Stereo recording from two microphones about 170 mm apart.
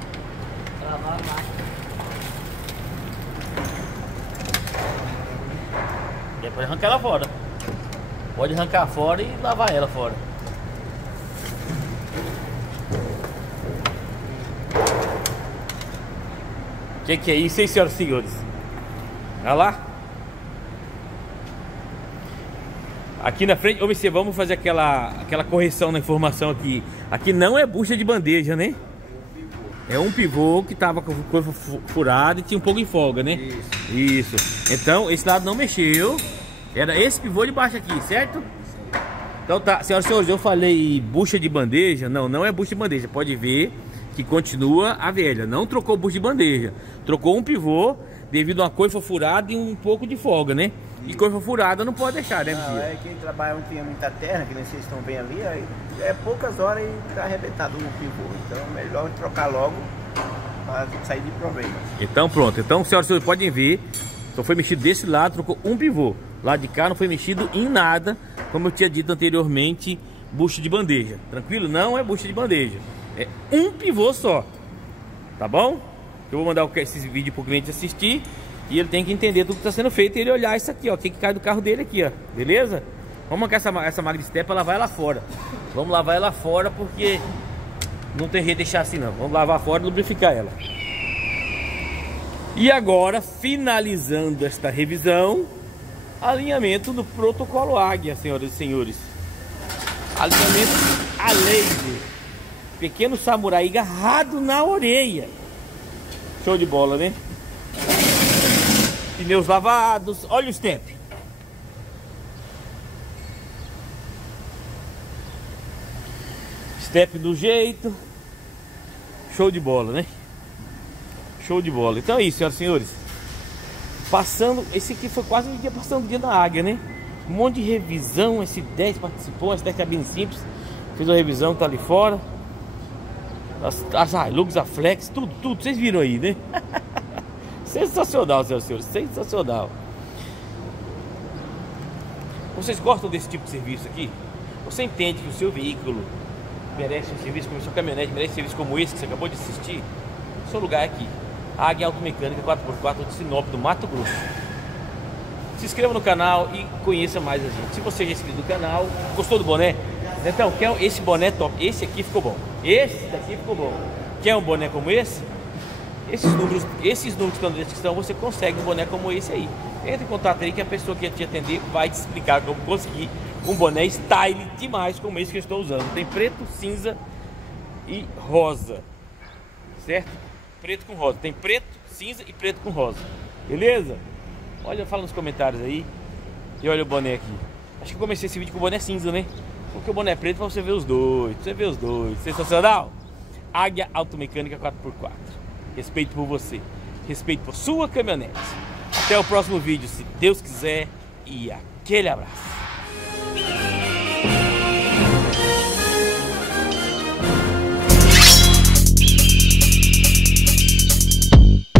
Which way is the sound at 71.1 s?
20° right (ahead or behind).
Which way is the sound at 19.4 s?
Centre (ahead or behind).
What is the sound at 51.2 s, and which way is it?
Speech, 20° right (ahead or behind).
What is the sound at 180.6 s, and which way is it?
A man's voice, centre (ahead or behind).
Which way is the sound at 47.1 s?
25° right (ahead or behind).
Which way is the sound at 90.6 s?
Centre (ahead or behind).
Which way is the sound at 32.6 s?
45° right (ahead or behind).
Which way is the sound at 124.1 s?
15° right (ahead or behind).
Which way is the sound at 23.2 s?
5° left (ahead or behind).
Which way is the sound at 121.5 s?
10° right (ahead or behind).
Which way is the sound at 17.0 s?
20° right (ahead or behind).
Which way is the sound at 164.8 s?
Centre (ahead or behind).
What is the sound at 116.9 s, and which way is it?
Speech, 5° right (ahead or behind).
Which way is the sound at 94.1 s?
15° right (ahead or behind).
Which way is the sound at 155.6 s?
Centre (ahead or behind).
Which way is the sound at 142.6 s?
5° right (ahead or behind).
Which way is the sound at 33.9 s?
15° right (ahead or behind).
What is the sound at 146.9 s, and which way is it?
Speech, centre (ahead or behind).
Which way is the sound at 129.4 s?
20° right (ahead or behind).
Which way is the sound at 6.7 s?
10° right (ahead or behind).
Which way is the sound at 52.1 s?
10° right (ahead or behind).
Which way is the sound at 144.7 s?
Centre (ahead or behind).